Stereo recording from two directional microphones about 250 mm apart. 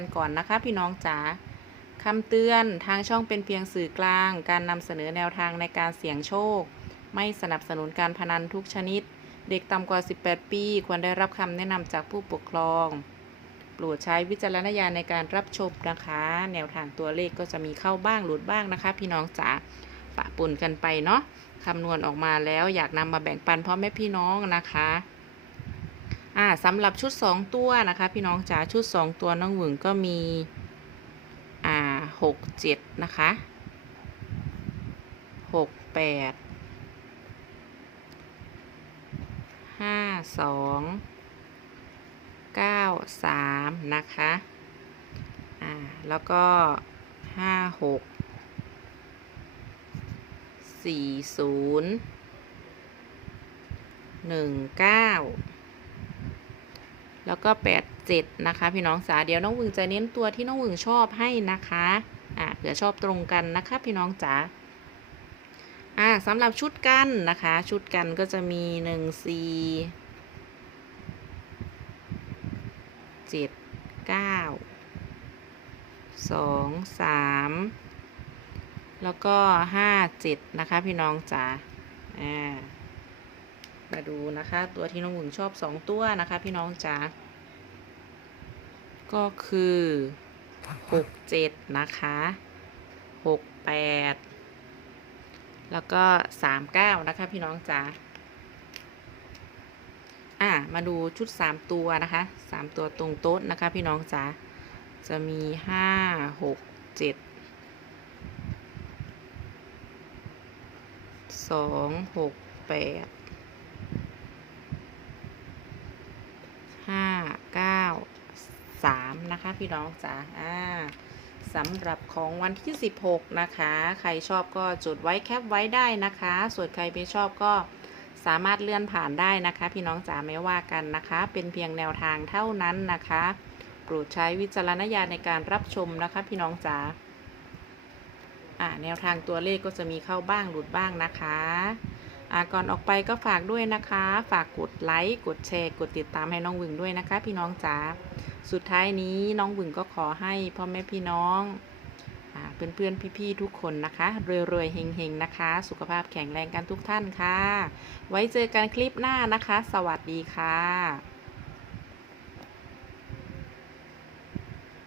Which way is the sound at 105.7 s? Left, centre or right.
Right.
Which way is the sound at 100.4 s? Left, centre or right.
Right.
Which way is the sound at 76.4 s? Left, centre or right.
Right.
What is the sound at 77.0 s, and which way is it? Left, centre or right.
Speech, right.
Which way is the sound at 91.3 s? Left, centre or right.
Right.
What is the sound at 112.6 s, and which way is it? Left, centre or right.
Speech, right.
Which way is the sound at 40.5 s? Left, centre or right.
Right.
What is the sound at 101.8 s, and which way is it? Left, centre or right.
Speech, right.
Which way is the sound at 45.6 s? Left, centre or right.
Right.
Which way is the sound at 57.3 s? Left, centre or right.
Right.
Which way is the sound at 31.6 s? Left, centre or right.
Right.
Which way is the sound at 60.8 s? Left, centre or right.
Right.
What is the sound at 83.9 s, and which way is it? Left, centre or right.
Speech, right.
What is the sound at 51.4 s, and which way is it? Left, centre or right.
Speech, right.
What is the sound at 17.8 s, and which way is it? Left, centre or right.
A woman's voice, right.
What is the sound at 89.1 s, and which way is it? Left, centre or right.
Speech, right.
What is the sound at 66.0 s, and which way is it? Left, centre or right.
Speech, right.